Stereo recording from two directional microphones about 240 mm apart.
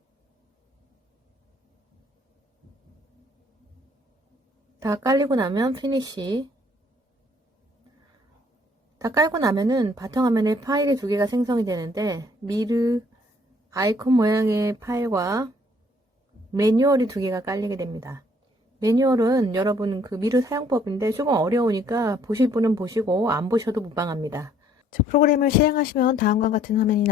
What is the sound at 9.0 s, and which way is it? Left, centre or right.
A woman's voice, centre.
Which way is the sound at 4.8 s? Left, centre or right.
Centre.